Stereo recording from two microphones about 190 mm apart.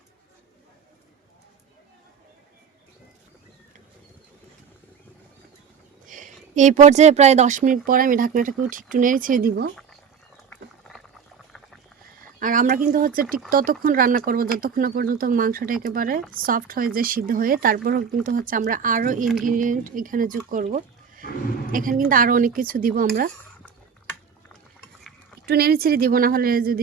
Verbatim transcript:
এই পর্যায়ে প্রায় দশ মিনিট পর আমি ঢাকনাটাকে উঠে একটু নেড়ে ছেড়ে দিব। আর আমরা কিন্তু হচ্ছে ঠিক ততক্ষণ রান্না করব যতক্ষণ না পর্যন্ত মাংসটা একেবারে সফট হয়ে যায়, সিদ্ধ হয়ে। তারপরও কিন্তু হচ্ছে আমরা আরও ইনগ্রিডিয়েন্ট এখানে যোগ করব। এখানে কিন্তু আরও অনেক কিছু দিব আমরা, একটু নেড়ে ছেড়ে দিব, না হলে যদি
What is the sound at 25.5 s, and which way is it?
Speech, 55° right (ahead or behind).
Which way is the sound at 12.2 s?
45° right (ahead or behind).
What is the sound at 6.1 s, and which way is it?
Speech, 40° right (ahead or behind).